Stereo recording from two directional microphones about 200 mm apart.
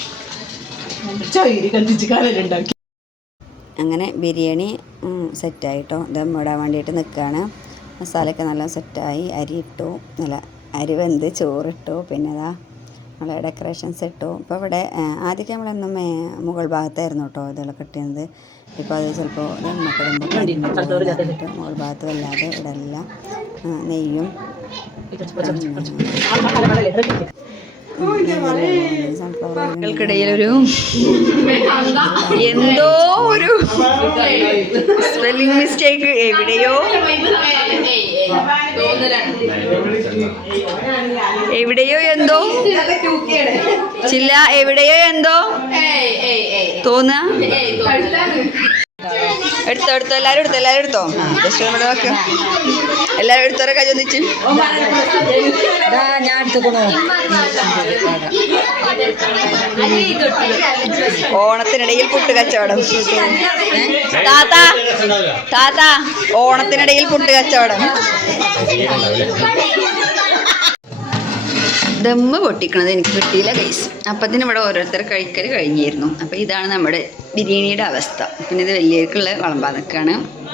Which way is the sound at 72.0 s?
15° right (ahead or behind).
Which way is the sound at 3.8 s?
30° left (ahead or behind).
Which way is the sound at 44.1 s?
25° right (ahead or behind).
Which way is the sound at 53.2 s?
15° right (ahead or behind).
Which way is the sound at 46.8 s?
30° right (ahead or behind).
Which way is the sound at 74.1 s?
15° right (ahead or behind).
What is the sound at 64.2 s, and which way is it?
A woman's voice, 10° right (ahead or behind).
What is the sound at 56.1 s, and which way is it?
Speech, 60° right (ahead or behind).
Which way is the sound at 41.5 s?
10° right (ahead or behind).